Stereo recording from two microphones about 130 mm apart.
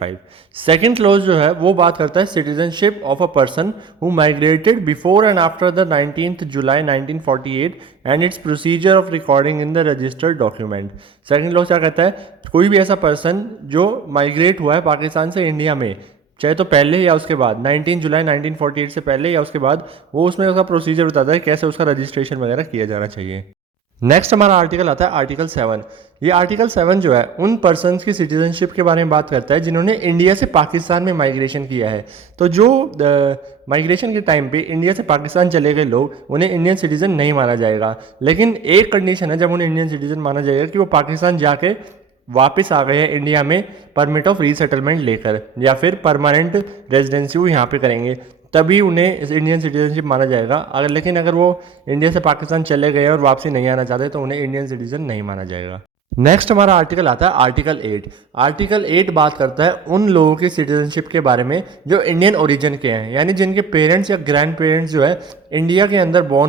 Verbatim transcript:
Five. Second clause जो है वो बात करता है citizenship of a person who migrated before and after the nineteenth July nineteen forty eight and it's procedure of recording in the registered document. Second clause क्या कहता है, कोई भी ऐसा पर्सन जो माइग्रेट हुआ है पाकिस्तान से इंडिया में, चाहे तो पहले या उसके बाद, नाइनटीन जुलाई नाइनटीन फोर्टी एट से पहले या उसके बाद, वो उसमें उसका प्रोसीजर बताता है कैसे उसका रजिस्ट्रेशन वगैरह किया जाना चाहिए। नेक्स्ट हमारा आर्टिकल आता है आर्टिकल सेवन। ये आर्टिकल सेवन जो है उन पर्सन्स की सिटीजनशिप के बारे में बात करता है जिन्होंने इंडिया से पाकिस्तान में माइग्रेशन किया है। तो जो माइग्रेशन के टाइम पे इंडिया से पाकिस्तान चले गए लोग, उन्हें इंडियन सिटीजन नहीं माना जाएगा, लेकिन एक कंडीशन है जब उन्हें इंडियन सिटीजन माना जाएगा कि वो पाकिस्तान जाके वापस आ गए हैं इंडिया में परमिट ऑफ रीसेटलमेंट लेकर या फिर परमानेंट रेजिडेंसी वो यहाँ पे करेंगे, तभी उन्हें इंडियन सिटीजनशिप माना जाएगा। अगर लेकिन अगर वो इंडिया से पाकिस्तान चले गए और वापसी नहीं आना चाहते तो उन्हें इंडियन सिटीजन नहीं माना जाएगा। नेक्स्ट हमारा आर्टिकल आता है आर्टिकल एट। आर्टिकल एट बात करता है उन लोगों की सिटीजनशिप के बारे में जो इंडियन ओरिजिन के हैं, यानी जिनके पेरेंट्स या ग्रैंड पेरेंट्स जो है इंडिया के अंदर बॉर्न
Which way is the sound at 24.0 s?
65° right (ahead or behind).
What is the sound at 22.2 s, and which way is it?
Speech, 50° right (ahead or behind).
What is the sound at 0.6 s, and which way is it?
A man's voice, 45° right (ahead or behind).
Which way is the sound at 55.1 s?
50° right (ahead or behind).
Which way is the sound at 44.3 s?
40° right (ahead or behind).